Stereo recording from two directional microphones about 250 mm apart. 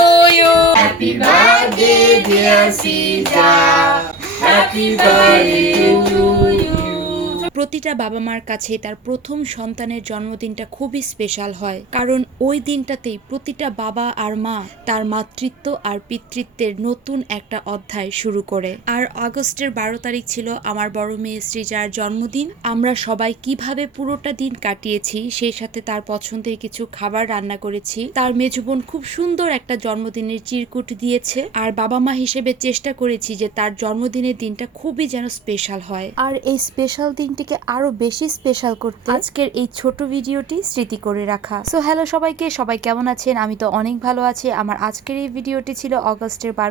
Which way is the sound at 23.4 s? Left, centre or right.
Right.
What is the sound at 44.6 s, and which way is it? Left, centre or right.
A woman's voice, centre.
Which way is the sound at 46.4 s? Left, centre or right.
Centre.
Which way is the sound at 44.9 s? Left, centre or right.
Centre.